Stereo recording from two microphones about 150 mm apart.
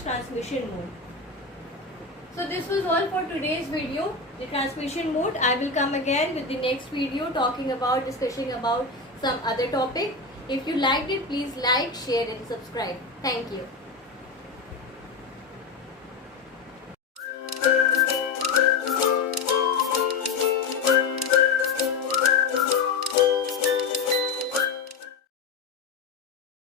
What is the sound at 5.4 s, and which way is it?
A woman's voice, 55° left (ahead or behind).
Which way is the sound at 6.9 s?
25° left (ahead or behind).